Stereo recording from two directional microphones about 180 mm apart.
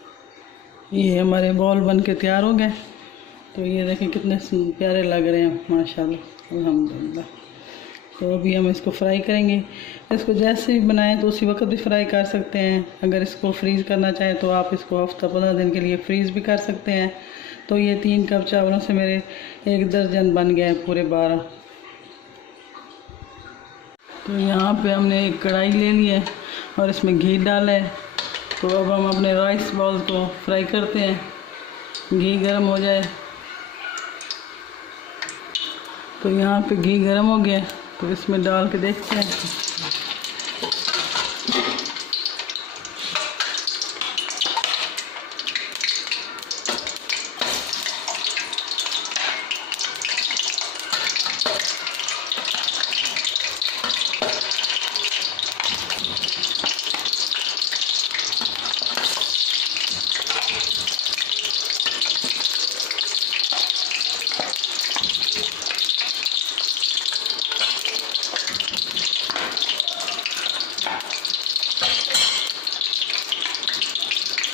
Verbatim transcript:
ये हमारे बॉल बन के तैयार हो गए। तो ये देखें कितने प्यारे लग रहे हैं माशाल्लाह अल्हम्दुलिल्लाह। तो अभी हम इसको फ्राई करेंगे। इसको जैसे भी बनाएं तो उसी वक्त भी फ्राई कर सकते हैं। अगर इसको फ्रीज़ करना चाहें तो आप इसको हफ्ता पंद्रह दिन के लिए फ्रीज़ भी कर सकते हैं। तो ये तीन कप चावलों से मेरे एक दर्जन बन गए पूरे बारह। तो यहाँ पे हमने एक कढ़ाई ले ली है और इसमें घी डाला है। तो अब हम अपने राइस बॉल को फ्राई करते हैं। घी गर्म हो जाए। तो यहाँ पे घी गर्म हो गया तो इसमें डाल के देखते हैं।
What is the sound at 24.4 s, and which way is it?
Speech, 15° left (ahead or behind).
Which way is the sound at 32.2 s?
25° left (ahead or behind).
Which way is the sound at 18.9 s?
55° left (ahead or behind).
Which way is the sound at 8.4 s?
40° left (ahead or behind).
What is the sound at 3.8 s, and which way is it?
Speech, 35° left (ahead or behind).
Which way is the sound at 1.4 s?
25° left (ahead or behind).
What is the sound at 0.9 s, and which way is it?
Speech, 5° left (ahead or behind).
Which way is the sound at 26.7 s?
40° left (ahead or behind).